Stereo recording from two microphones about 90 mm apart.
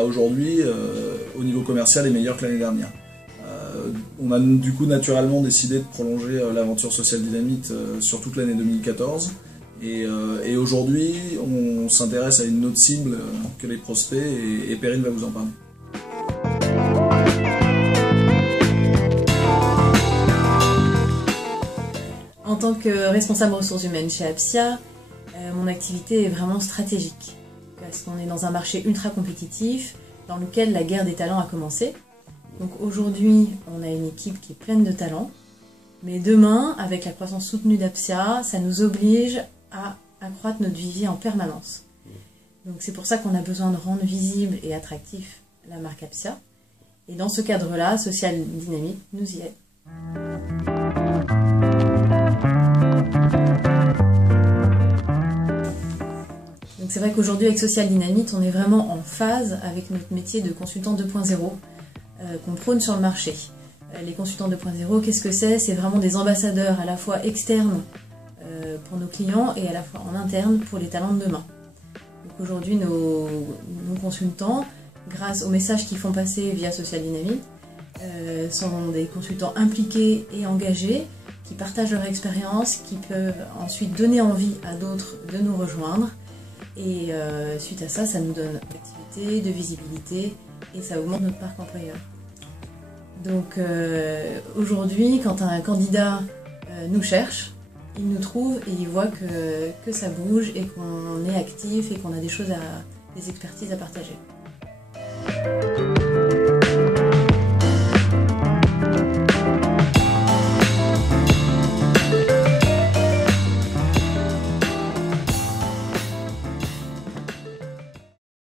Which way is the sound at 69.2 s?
20° right (ahead or behind).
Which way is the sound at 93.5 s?
20° right (ahead or behind).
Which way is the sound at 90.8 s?
20° right (ahead or behind).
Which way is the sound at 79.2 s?
20° right (ahead or behind).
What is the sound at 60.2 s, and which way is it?
A woman's voice, 25° right (ahead or behind).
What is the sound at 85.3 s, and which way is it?
Speech, 20° right (ahead or behind).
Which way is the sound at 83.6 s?
20° right (ahead or behind).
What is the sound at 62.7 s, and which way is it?
A woman's voice, 25° right (ahead or behind).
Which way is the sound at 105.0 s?
Centre (ahead or behind).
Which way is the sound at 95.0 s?
25° right (ahead or behind).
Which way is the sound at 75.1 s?
25° right (ahead or behind).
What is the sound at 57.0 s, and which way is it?
A woman's voice, 25° right (ahead or behind).